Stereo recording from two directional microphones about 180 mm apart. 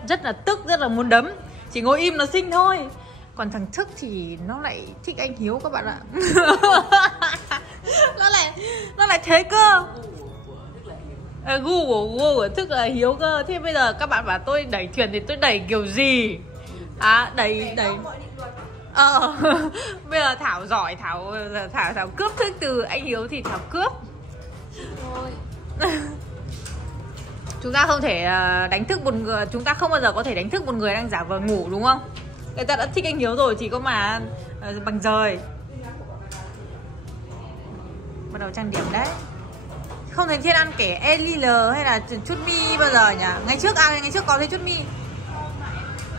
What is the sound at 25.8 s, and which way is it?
A woman's voice, 15° right (ahead or behind).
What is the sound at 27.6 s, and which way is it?
A woman's voice, centre (ahead or behind).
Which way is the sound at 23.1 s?
5° right (ahead or behind).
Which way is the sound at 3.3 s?
10° right (ahead or behind).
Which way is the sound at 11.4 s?
5° right (ahead or behind).